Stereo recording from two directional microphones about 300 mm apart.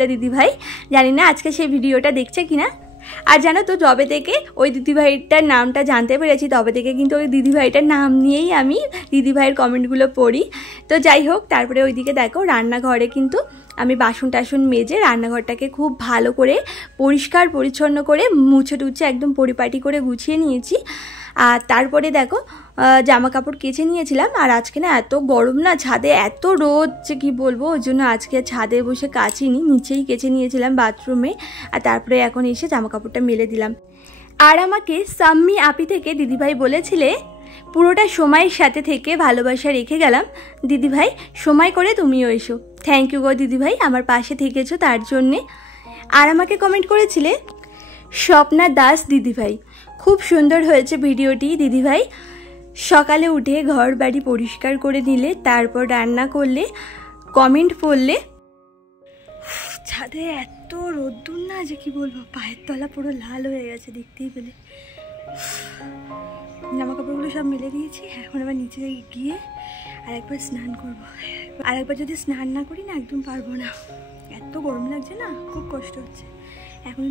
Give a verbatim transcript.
দিদি ভাই, জানি না আজকে সেই ভিডিওটা দেখছে কিনা। আর জানো তো যবে থেকে ওই দিদিভাইটার নামটা জানতে পেরেছি তবে থেকে কিন্তু ওই দিদিভাইটার নাম নিয়েই আমি দিদিভাইয়ের কমেন্টগুলো পড়ি। তো যাই হোক, তারপরে ওইদিকে দেখো রান্নাঘরে কিন্তু আমি বাসন টাসন মেজে রান্নাঘরটাকে খুব ভালো করে পরিষ্কার পরিচ্ছন্ন করে মুছে টুছে একদম পরিপাটি করে গুছিয়ে নিয়েছি। আর তারপরে দেখো জামা কাপড় কেচে নিয়েছিলাম। আর আজকে না এত গরম না, ছাদে এত রোদ যে কী বলবো, ওই জন্য আজকে ছাদে বসে কাচিনি, নিচেই কেচে নিয়েছিলাম বাথরুমে। আর তারপরে এখন এসে জামা কাপড়টা মেলে দিলাম। আর আমাকে সাম্মি আপি থেকে দিদিভাই বলেছিলে পুরোটা সময়ের সাথে থেকে ভালোবাসা রেখে গেলাম, দিদিভাই সময় করে তুমিও এসো। থ্যাংক ইউ গো দিদিভাই, আমার পাশে থেকেছো তার জন্যে। আর আমাকে কমেন্ট করেছিলে স্বপ্না দাস দিদিভাই, খুব সুন্দর হয়েছে ভিডিওটি দিদিভাই। সকালে উঠে ঘর বাড়ি পরিষ্কার করে নিলে, তারপর রান্না করলে, কমেন্ট পড়লে। ছাদে এত রোদ্দুর না যে কি বলবো, পায়ের তলা পুরো লাল হয়ে গেছে দেখতেই পেলে। জামা কাপড়গুলো সব মেলে দিয়েছি, এখন আবার নিচে গিয়ে আর একবার স্নান করবো। আর একবার যদি স্নান না করি না একদম পারবো না, এত গরম লাগছে না, খুব কষ্ট হচ্ছে এখন।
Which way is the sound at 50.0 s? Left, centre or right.
Centre.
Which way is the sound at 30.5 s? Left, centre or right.
Centre.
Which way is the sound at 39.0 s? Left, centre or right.
Centre.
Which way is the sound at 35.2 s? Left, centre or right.
Centre.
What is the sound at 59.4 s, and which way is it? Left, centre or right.
Speech, centre.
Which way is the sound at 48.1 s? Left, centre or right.
Centre.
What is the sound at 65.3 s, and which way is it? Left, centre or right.
Speech, centre.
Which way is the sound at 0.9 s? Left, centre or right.
Centre.